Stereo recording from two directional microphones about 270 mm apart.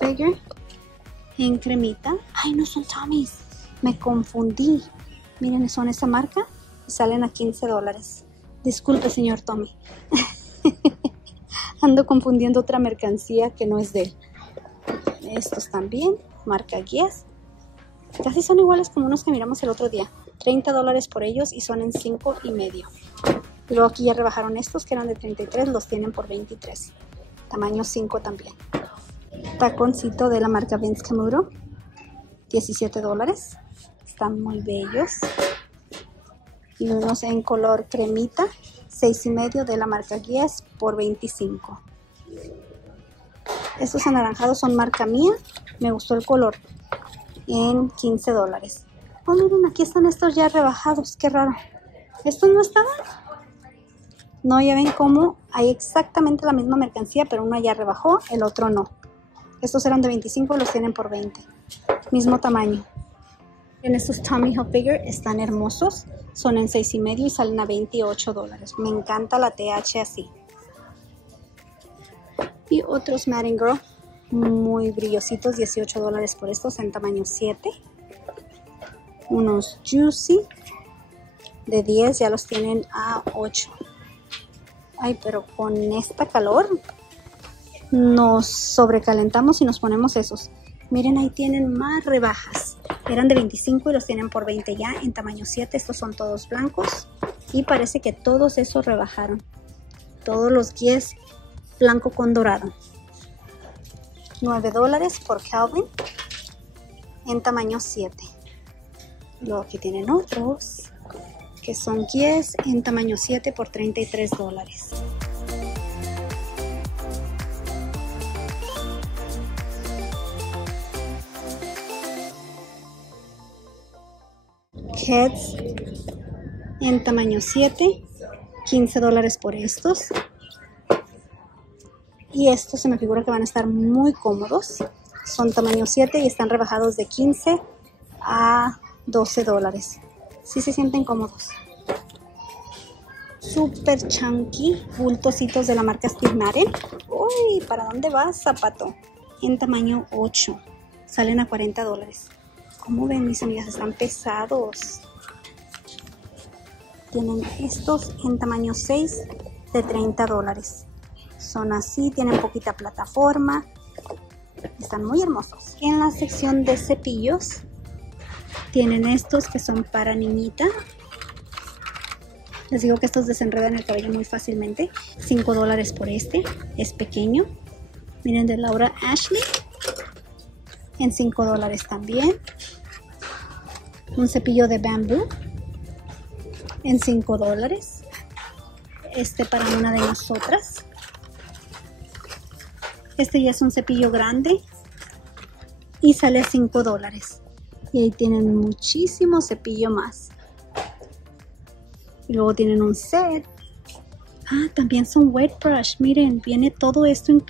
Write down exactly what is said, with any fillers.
bigger en cremita. Ay, no son Tommy's, me confundí. Miren, son esa marca y salen a quince dólares. Disculpe, señor Tommy. Ando confundiendo otra mercancía que no es de él. Estos también, marca Guess. Casi son iguales como unos que miramos el otro día. treinta dólares por ellos y son en cinco y medio. Y luego aquí ya rebajaron estos que eran de treinta y tres, los tienen por veintitrés. Tamaño cinco también. Taconcito de la marca Vince Camuto, diecisiete dólares. Están muy bellos. Y unos en color cremita, seis y medio de la marca Guess por veinticinco. Estos anaranjados son marca mía. Me gustó el color. En quince dólares. Oh, miren, aquí están estos ya rebajados. Qué raro. ¿Estos no estaban? No, ya ven cómo hay exactamente la misma mercancía, pero uno ya rebajó, el otro no. Estos eran de veinticinco y los tienen por veinte. Mismo tamaño. En estos Tommy Hilfiger están hermosos. Son en seis y medio y salen a veintiocho dólares. Me encanta la T H así. Y otros Madden Girl. Muy brillositos, dieciocho dólares por estos en tamaño siete. Unos Juicy de diez, ya los tienen a ocho. Ay, pero con esta calor nos sobrecalentamos y nos ponemos esos. Miren, ahí tienen más rebajas. Eran de veinticinco y los tienen por veinte ya en tamaño siete. Estos son todos blancos y parece que todos esos rebajaron. Todos los Guess blanco con dorado. nueve dólares por Calvin en tamaño siete. Luego aquí tienen otros que son Guess en tamaño siete por treinta y tres dólares. Keds en tamaño siete, quince dólares por estos. Y estos se me figura que van a estar muy cómodos. Son tamaño siete y están rebajados de quince a doce dólares. Sí se sienten cómodos. Super chunky, bultositos de la marca Steve Madden. Uy, ¿para dónde vas, zapato? En tamaño ocho. Salen a cuarenta dólares. Como ven, mis amigas, están pesados. Tienen estos en tamaño seis de treinta dólares. Son así, tienen poquita plataforma. Están muy hermosos. En la sección de cepillos tienen estos que son para niñita. Les digo que estos desenredan el cabello muy fácilmente. cinco dólares por este. Es pequeño. Miren, de Laura Ashley. En cinco dólares también. Un cepillo de bambú. En cinco dólares. Este para una de nosotras. Este ya es un cepillo grande. Y sale a cinco dólares. Y ahí tienen muchísimo cepillo más. Y luego tienen un set. Ah, también son wet brush. Miren, viene todo esto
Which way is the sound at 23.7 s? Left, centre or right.
Centre.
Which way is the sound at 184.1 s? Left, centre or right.
Centre.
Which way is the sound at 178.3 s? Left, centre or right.
Centre.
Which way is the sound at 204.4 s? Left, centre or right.
Centre.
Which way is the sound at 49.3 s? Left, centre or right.
Centre.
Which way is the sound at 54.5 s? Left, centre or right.
Centre.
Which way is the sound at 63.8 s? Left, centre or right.
Centre.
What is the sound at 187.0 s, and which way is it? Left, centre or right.
Speech, centre.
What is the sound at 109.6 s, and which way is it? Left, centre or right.
Speech, centre.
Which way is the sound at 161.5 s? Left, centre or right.
Centre.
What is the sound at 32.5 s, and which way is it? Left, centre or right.
Speech, centre.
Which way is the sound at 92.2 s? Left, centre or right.
Centre.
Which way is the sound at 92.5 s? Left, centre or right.
Centre.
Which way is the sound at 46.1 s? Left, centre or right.
Centre.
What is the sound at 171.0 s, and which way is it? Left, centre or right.
Typing, centre.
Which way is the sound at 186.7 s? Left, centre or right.
Centre.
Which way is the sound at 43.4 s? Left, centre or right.
Centre.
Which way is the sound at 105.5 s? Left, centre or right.
Centre.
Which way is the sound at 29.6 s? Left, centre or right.
Centre.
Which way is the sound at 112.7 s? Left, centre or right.
Centre.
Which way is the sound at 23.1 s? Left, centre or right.
Centre.